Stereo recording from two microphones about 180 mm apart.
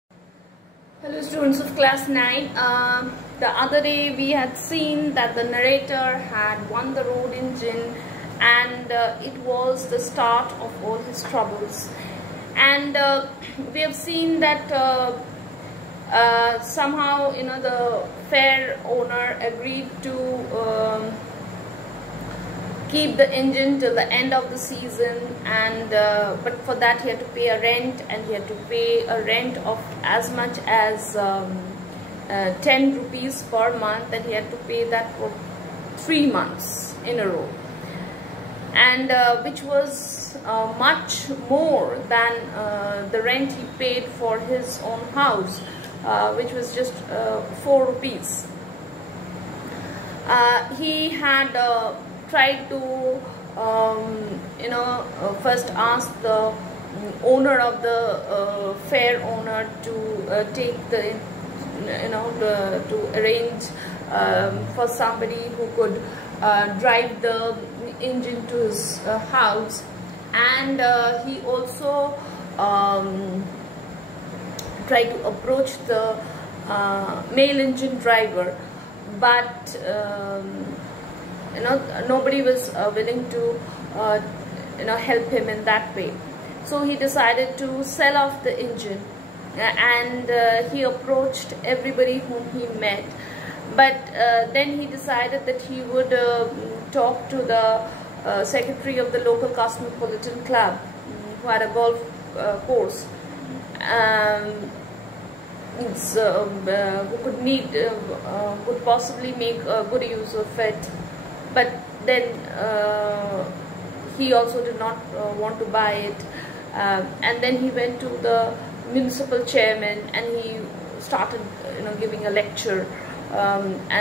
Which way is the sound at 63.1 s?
15° left (ahead or behind).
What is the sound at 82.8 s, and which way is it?
A woman's voice, 10° left (ahead or behind).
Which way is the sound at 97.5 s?
10° left (ahead or behind).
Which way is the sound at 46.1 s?
10° left (ahead or behind).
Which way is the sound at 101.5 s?
10° left (ahead or behind).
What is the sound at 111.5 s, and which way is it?
A woman's voice, 10° left (ahead or behind).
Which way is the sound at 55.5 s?
15° left (ahead or behind).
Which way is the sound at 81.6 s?
10° left (ahead or behind).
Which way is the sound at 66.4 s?
20° left (ahead or behind).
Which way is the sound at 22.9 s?
10° left (ahead or behind).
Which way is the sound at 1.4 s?
15° left (ahead or behind).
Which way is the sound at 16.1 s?
15° left (ahead or behind).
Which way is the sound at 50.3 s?
15° left (ahead or behind).